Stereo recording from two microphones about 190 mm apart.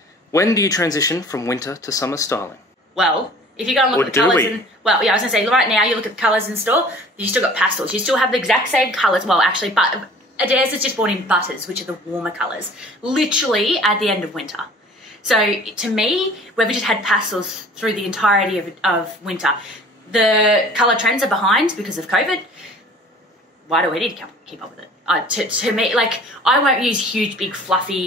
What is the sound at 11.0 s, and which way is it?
A woman's voice, 5° right (ahead or behind).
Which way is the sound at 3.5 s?
5° right (ahead or behind).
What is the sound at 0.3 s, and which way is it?
Speech, 15° left (ahead or behind).